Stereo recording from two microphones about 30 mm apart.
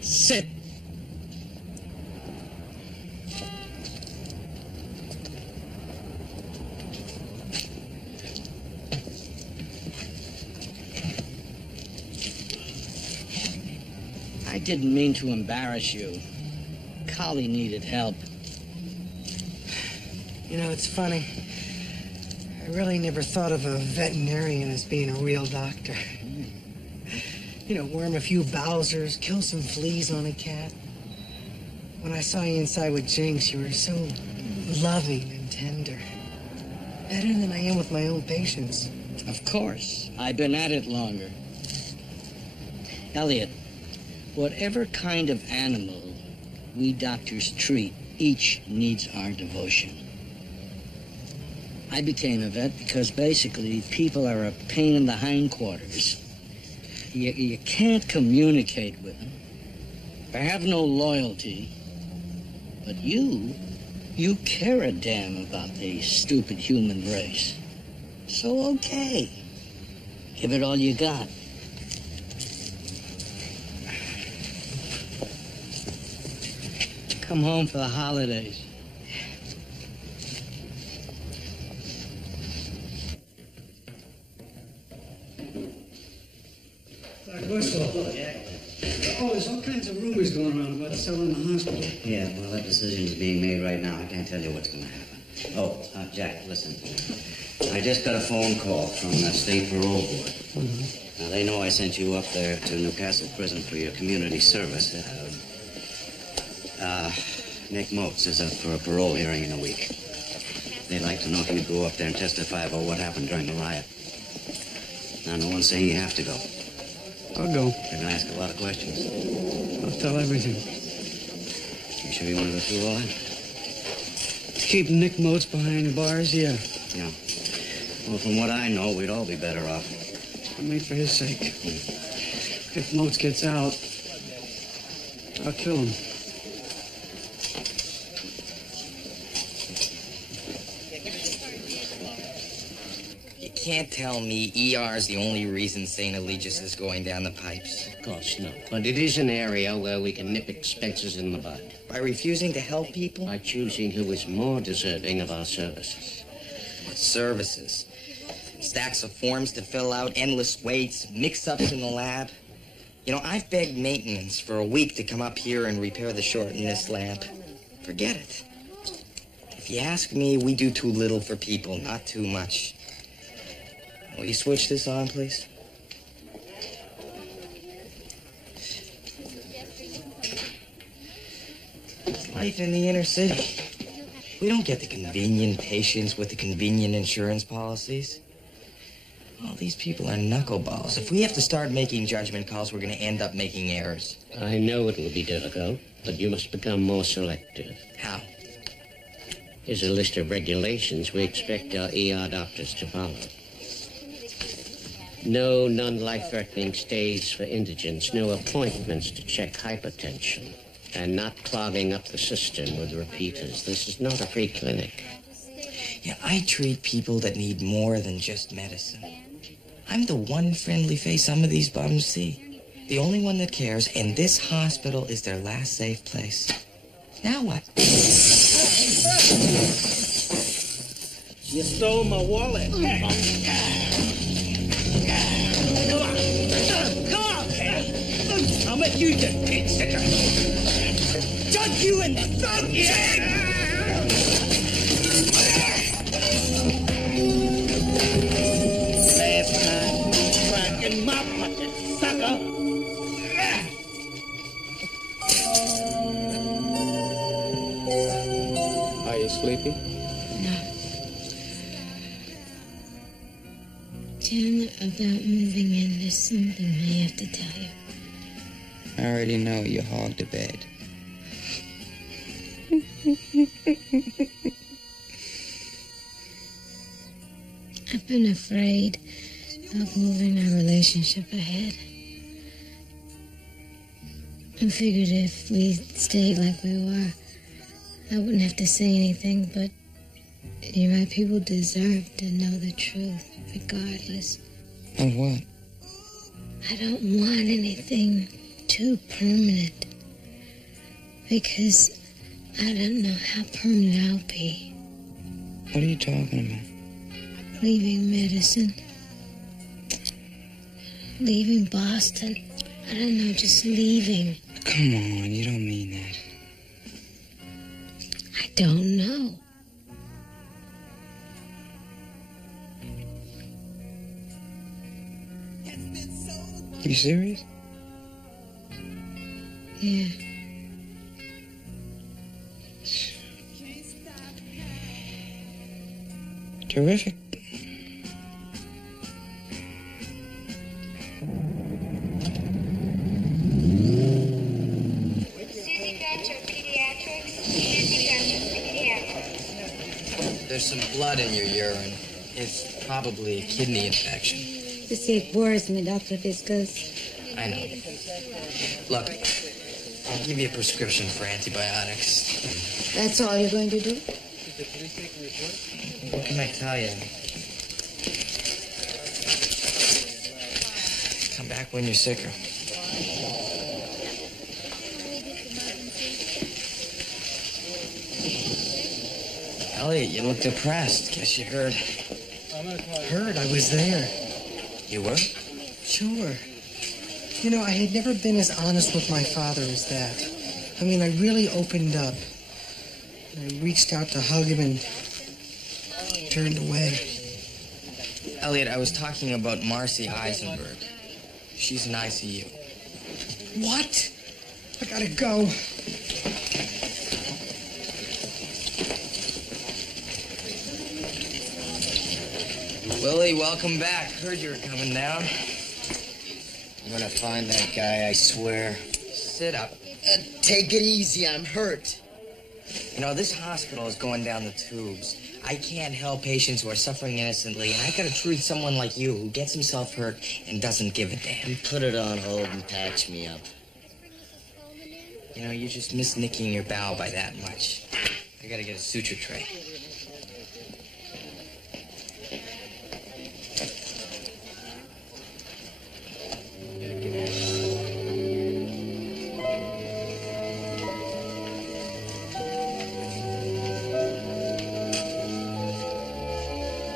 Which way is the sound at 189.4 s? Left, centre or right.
Left.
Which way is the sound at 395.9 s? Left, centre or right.
Left.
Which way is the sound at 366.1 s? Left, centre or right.
Left.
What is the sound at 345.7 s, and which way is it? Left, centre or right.
Music, left.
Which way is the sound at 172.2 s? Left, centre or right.
Left.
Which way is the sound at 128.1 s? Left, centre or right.
Left.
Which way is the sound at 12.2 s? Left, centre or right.
Left.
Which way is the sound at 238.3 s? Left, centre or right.
Left.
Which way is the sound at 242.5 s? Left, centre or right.
Left.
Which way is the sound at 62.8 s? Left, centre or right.
Left.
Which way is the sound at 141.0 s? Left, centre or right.
Left.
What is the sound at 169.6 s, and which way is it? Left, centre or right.
Speech, left.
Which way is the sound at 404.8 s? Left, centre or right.
Left.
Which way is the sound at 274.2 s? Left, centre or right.
Left.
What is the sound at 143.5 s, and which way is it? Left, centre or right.
Speech, left.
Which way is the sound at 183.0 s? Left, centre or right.
Left.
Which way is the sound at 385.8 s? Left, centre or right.
Left.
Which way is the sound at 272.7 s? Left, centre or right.
Left.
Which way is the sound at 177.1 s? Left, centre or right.
Left.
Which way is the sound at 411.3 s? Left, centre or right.
Left.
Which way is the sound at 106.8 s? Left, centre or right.
Left.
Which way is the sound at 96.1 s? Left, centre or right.
Left.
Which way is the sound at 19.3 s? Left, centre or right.
Left.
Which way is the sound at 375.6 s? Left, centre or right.
Left.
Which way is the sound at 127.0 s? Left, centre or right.
Left.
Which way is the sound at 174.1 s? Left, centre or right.
Left.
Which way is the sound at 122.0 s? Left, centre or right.
Left.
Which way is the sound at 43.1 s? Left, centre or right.
Left.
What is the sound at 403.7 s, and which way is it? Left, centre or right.
Speech, left.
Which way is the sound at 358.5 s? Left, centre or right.
Left.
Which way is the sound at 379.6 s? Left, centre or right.
Left.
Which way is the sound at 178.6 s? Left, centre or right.
Left.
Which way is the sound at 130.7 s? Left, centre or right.
Left.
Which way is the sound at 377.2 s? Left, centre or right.
Left.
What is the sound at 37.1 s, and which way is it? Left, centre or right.
A man's voice, left.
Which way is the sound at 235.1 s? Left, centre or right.
Left.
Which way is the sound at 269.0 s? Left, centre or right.
Left.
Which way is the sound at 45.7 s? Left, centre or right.
Left.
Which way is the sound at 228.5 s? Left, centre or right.
Left.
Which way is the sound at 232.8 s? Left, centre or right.
Left.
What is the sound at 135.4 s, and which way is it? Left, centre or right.
Speech, left.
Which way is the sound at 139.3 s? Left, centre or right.
Left.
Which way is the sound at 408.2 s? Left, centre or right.
Left.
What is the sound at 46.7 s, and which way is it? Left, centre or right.
Speech, left.